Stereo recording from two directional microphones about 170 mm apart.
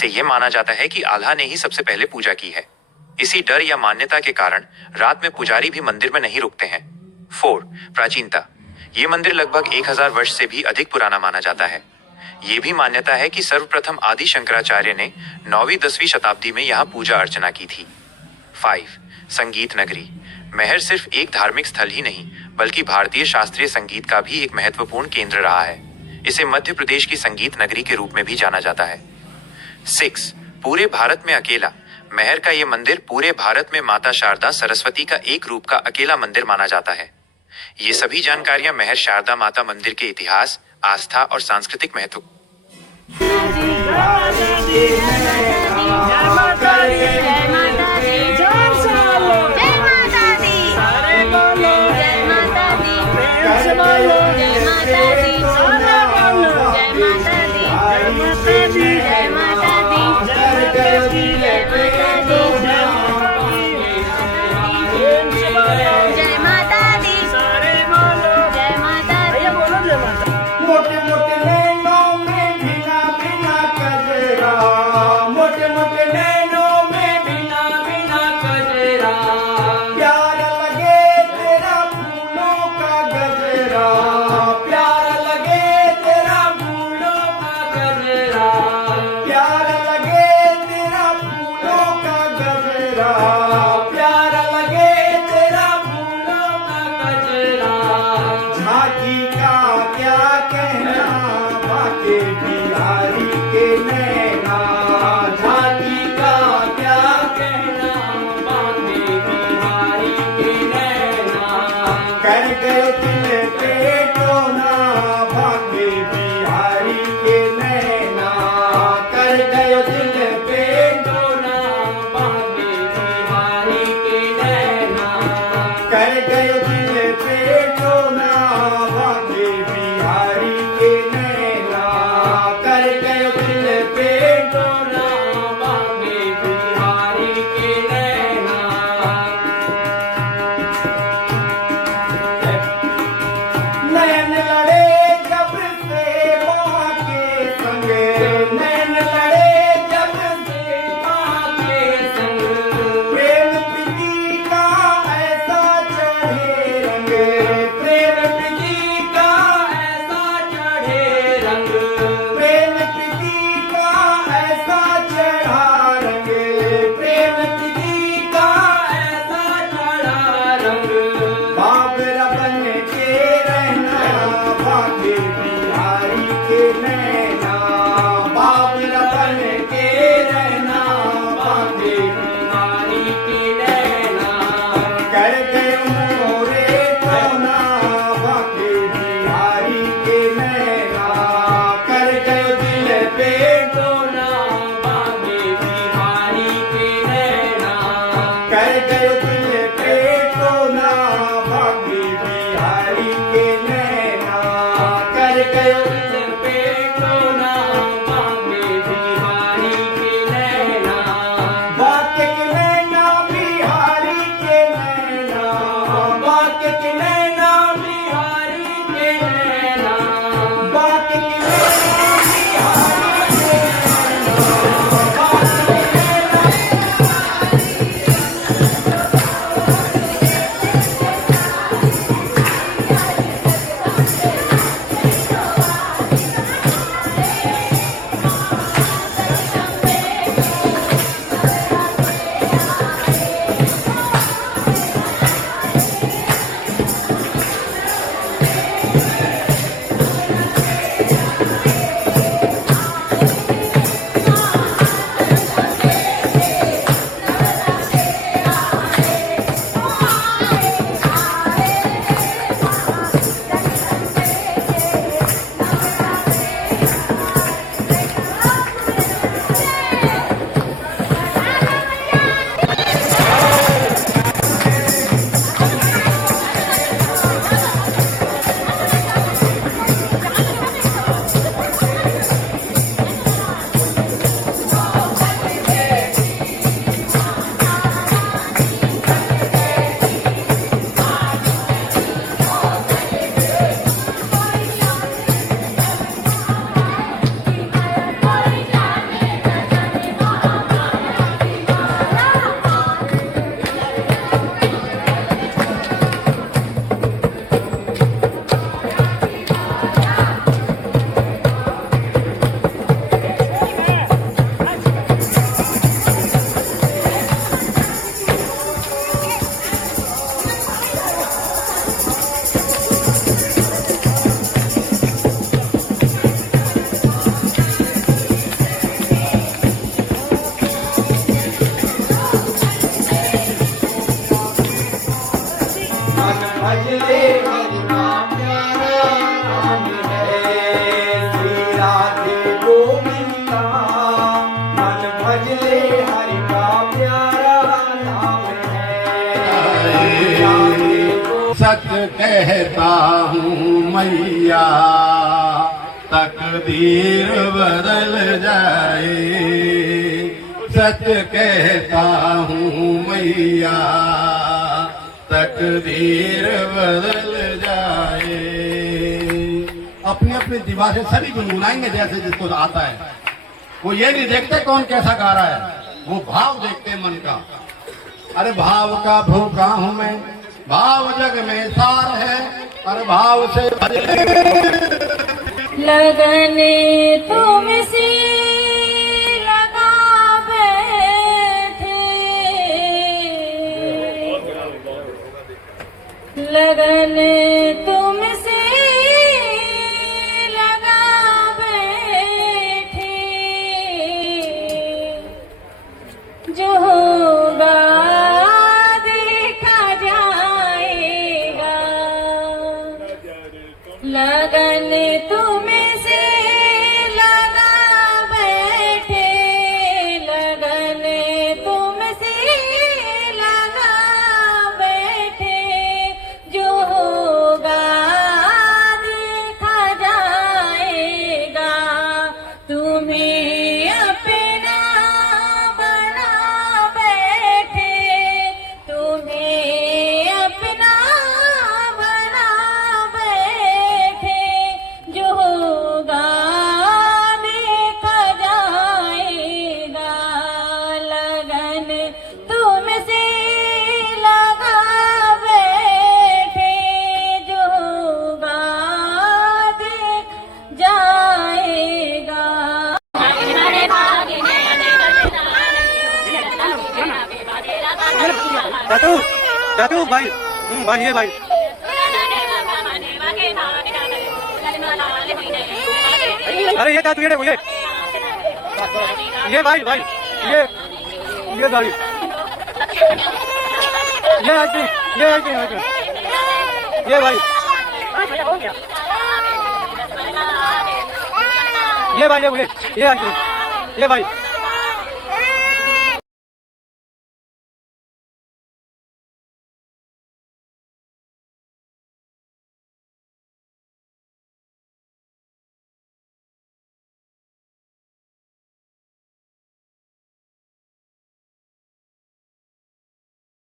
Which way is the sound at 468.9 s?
10° right (ahead or behind).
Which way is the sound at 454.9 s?
15° right (ahead or behind).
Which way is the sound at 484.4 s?
10° left (ahead or behind).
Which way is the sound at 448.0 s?
25° right (ahead or behind).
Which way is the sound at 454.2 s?
15° right (ahead or behind).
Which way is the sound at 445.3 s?
25° right (ahead or behind).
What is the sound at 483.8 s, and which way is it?
Chicken, 15° left (ahead or behind).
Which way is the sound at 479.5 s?
Centre (ahead or behind).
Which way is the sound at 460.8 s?
15° right (ahead or behind).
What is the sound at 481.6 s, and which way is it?
Speech, 10° left (ahead or behind).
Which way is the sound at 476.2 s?
Centre (ahead or behind).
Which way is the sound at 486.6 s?
Centre (ahead or behind).